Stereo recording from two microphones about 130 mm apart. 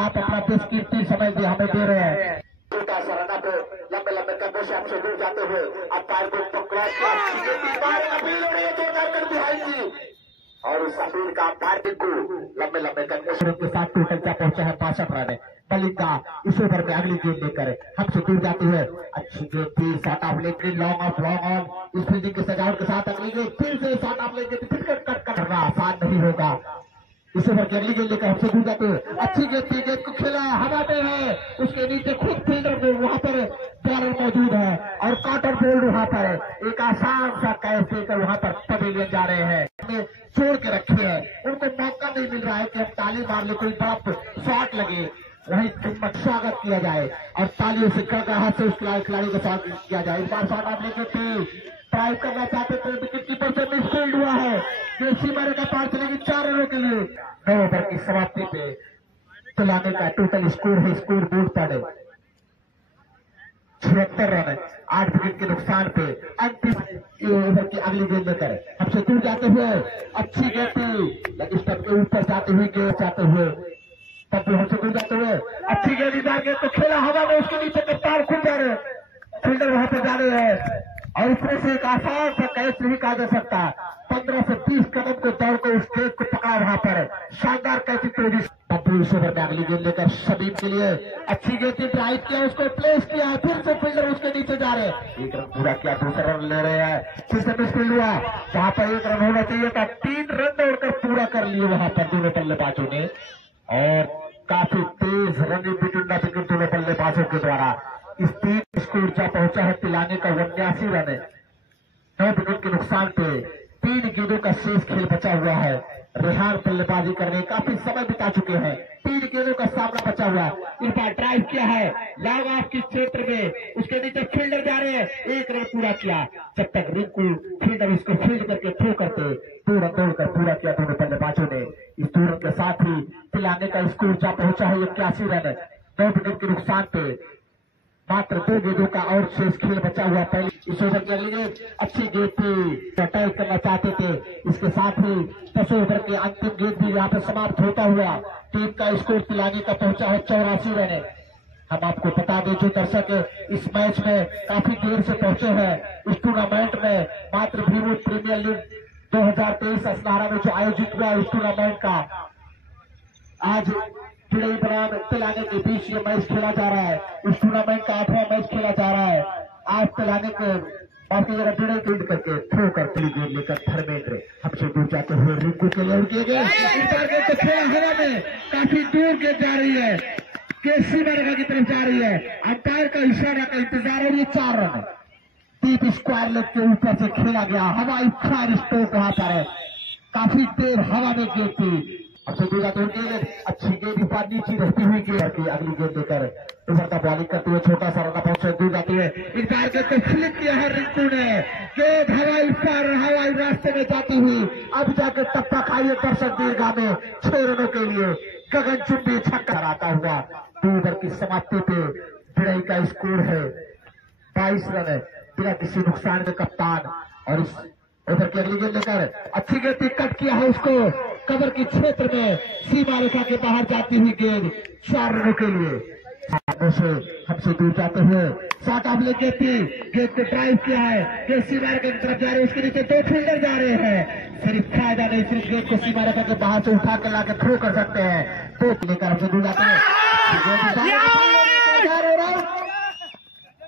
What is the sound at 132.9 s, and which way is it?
Speech, 30° right (ahead or behind).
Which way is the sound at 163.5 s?
35° right (ahead or behind).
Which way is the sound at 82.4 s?
15° right (ahead or behind).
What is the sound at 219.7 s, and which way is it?
A man's voice, 25° left (ahead or behind).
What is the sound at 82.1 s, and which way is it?
Speech, centre (ahead or behind).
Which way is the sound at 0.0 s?
30° right (ahead or behind).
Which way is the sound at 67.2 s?
35° right (ahead or behind).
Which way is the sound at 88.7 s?
30° right (ahead or behind).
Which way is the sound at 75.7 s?
Centre (ahead or behind).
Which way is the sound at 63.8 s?
30° right (ahead or behind).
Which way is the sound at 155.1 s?
30° right (ahead or behind).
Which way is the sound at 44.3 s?
30° right (ahead or behind).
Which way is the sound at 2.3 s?
35° right (ahead or behind).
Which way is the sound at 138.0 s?
30° right (ahead or behind).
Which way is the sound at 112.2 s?
25° right (ahead or behind).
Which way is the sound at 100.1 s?
Centre (ahead or behind).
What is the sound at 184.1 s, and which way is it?
A man's voice, 45° right (ahead or behind).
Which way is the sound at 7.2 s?
30° right (ahead or behind).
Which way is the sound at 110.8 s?
30° right (ahead or behind).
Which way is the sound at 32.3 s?
40° right (ahead or behind).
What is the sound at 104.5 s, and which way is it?
A man's voice, 35° right (ahead or behind).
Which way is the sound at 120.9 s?
60° right (ahead or behind).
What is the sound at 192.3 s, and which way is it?
A man's voice, 30° right (ahead or behind).